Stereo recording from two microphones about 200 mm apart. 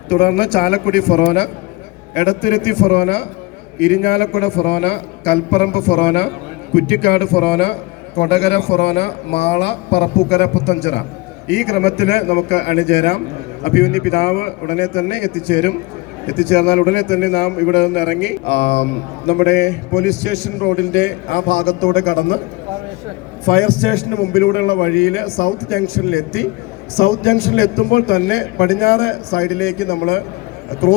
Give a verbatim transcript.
തുടർന്ന് ചാലക്കുടി ഫൊറോന, എടത്തുരുത്തി ഫൊറോന, ഇരിഞ്ഞാലക്കുട ഫൊറോന, കൽപ്പറമ്പ് ഫൊറോന, കുറ്റിക്കാട് ഫൊറോന, കൊടകര ഫൊറോന, മാള, പറപ്പൂക്കര, പുത്തഞ്ചിറ. ഈ ക്രമത്തിൽ നമുക്ക് അണിചേരാം. അഭിമന്യ പിതാവ് ഉടനെ തന്നെ എത്തിച്ചേരും. എത്തിച്ചേർന്നാൽ ഉടനെ തന്നെ നാം ഇവിടെ നിന്ന് ഇറങ്ങി നമ്മുടെ പോലീസ് സ്റ്റേഷൻ റോഡിൻ്റെ ആ ഭാഗത്തൂടെ കടന്ന് ഫയർ സ്റ്റേഷന് മുമ്പിലൂടെയുള്ള വഴിയിൽ സൗത്ത് ജംഗ്ഷനിലെത്തി. സൗത്ത് ജംഗ്ഷനിൽ എത്തുമ്പോൾ തന്നെ പടിഞ്ഞാറ് സൈഡിലേക്ക് നമ്മൾ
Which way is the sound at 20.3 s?
65° left (ahead or behind).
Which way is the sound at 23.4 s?
90° left.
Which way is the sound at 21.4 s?
90° left.